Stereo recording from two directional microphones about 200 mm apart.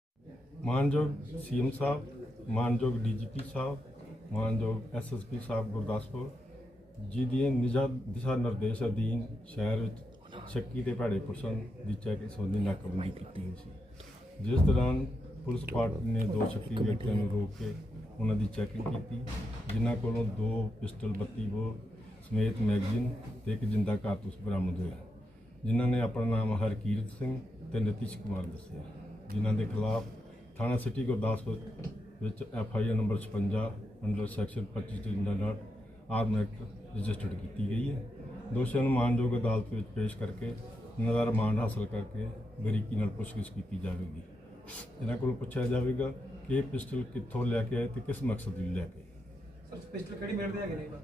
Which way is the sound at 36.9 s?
5° left (ahead or behind).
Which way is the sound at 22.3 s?
5° left (ahead or behind).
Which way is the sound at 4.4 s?
5° left (ahead or behind).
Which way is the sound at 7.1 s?
5° left (ahead or behind).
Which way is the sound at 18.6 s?
5° left (ahead or behind).